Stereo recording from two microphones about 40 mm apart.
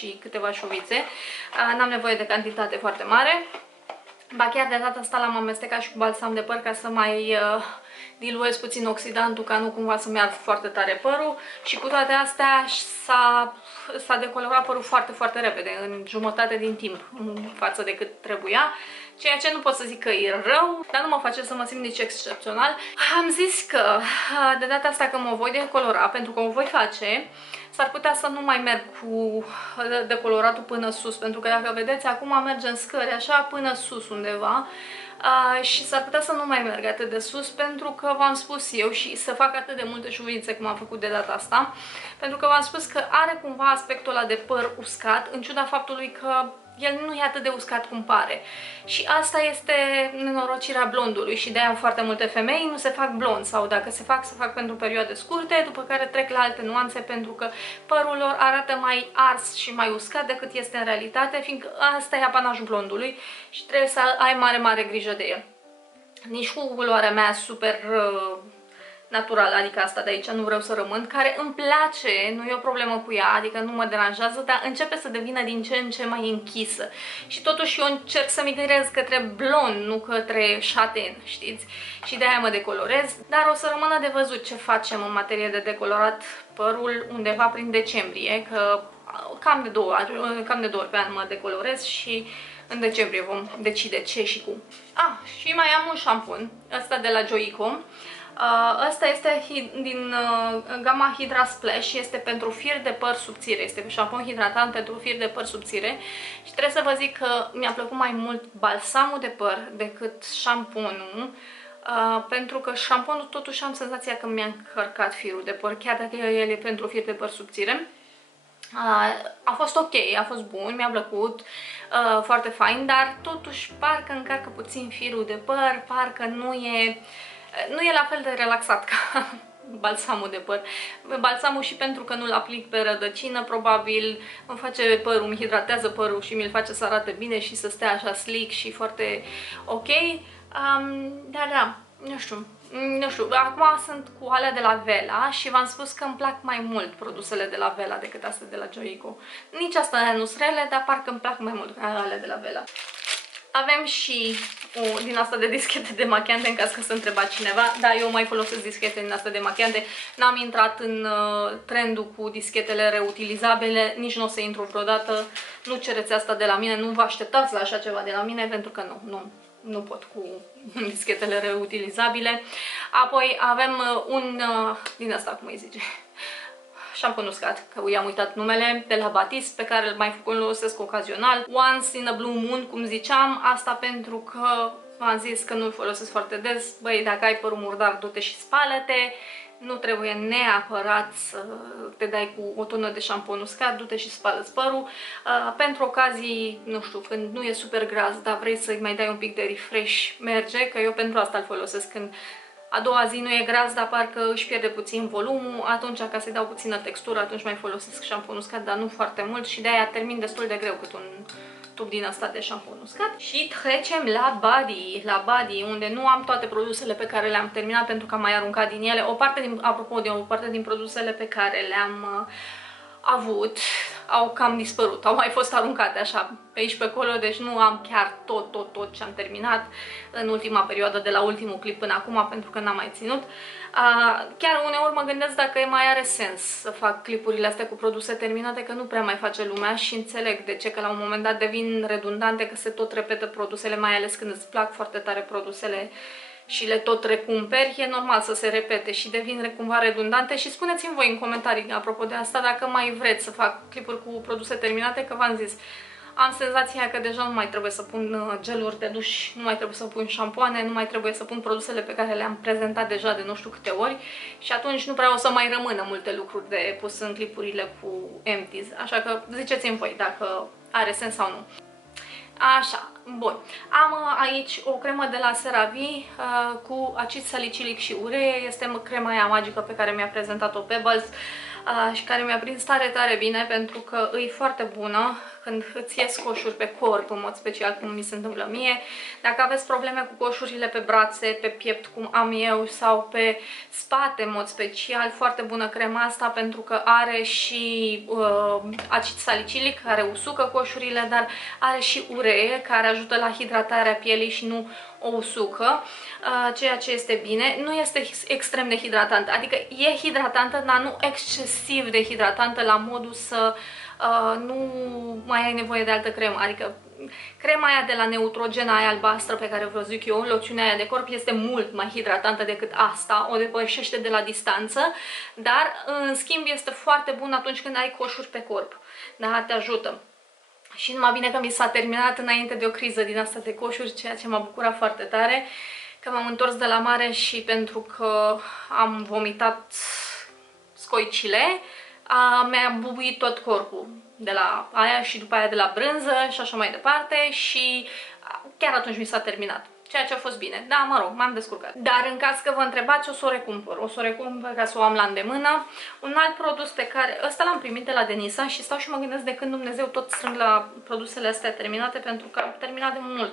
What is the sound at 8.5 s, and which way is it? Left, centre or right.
A woman's voice, centre.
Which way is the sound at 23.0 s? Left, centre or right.
Centre.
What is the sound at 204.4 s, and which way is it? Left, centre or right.
A woman's voice, centre.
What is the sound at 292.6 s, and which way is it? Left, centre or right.
A woman's voice, centre.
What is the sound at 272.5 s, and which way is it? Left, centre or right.
A woman's voice, centre.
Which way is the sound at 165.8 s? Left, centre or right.
Centre.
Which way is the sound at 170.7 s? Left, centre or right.
Centre.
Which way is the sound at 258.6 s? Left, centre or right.
Centre.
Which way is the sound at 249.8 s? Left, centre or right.
Centre.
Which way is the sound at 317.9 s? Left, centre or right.
Centre.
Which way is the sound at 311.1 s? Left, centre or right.
Centre.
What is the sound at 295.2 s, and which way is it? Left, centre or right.
A woman's voice, centre.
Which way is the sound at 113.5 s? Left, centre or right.
Centre.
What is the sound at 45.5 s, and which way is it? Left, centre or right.
A woman's voice, centre.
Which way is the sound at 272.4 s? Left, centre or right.
Centre.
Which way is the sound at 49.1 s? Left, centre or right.
Centre.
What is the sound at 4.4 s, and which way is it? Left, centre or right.
A woman's voice, centre.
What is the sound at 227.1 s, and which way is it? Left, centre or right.
Speech, centre.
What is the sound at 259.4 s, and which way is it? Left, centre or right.
Speech, centre.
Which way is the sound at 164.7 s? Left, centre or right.
Centre.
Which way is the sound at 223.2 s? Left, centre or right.
Centre.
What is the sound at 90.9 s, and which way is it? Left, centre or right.
A woman's voice, centre.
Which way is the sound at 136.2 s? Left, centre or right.
Centre.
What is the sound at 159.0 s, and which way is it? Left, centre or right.
A woman's voice, centre.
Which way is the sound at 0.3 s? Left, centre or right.
Centre.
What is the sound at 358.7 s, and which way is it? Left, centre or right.
A woman's voice, centre.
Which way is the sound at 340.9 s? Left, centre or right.
Centre.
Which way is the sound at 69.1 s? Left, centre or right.
Centre.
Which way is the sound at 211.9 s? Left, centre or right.
Centre.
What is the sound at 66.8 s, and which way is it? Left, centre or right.
A woman's voice, centre.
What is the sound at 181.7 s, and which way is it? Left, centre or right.
Speech, centre.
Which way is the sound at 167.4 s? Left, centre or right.
Left.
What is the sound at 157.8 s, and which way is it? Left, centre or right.
Speech, centre.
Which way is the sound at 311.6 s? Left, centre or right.
Centre.